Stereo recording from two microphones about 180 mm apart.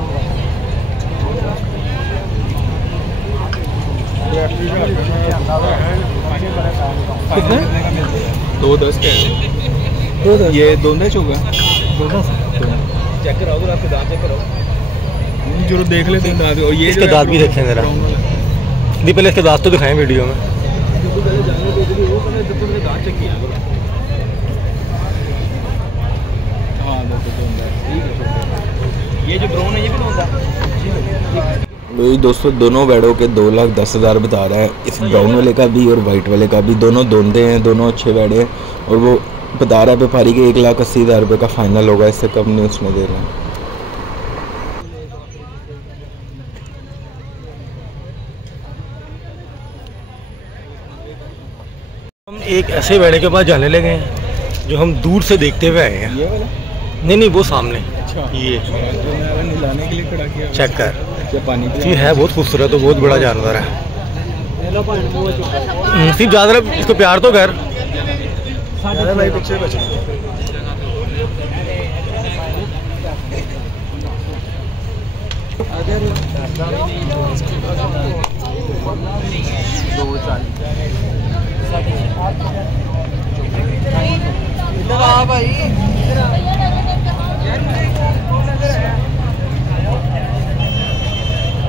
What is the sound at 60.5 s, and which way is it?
Speech, 10° left (ahead or behind).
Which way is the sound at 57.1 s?
5° left (ahead or behind).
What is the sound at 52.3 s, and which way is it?
Speech, centre (ahead or behind).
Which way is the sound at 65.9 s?
10° left (ahead or behind).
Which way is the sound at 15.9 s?
90° left.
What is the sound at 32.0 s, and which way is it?
Speech, 35° right (ahead or behind).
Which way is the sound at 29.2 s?
65° left (ahead or behind).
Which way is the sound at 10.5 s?
90° left.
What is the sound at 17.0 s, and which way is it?
Speech, 10° left (ahead or behind).